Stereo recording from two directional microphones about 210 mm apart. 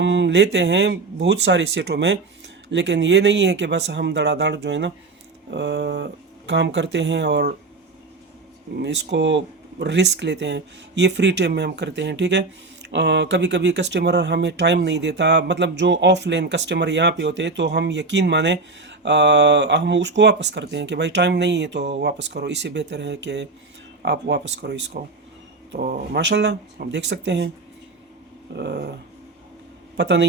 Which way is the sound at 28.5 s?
55° right (ahead or behind).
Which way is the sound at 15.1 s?
55° right (ahead or behind).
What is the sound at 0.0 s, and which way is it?
Speech, 55° right (ahead or behind).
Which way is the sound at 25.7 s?
45° right (ahead or behind).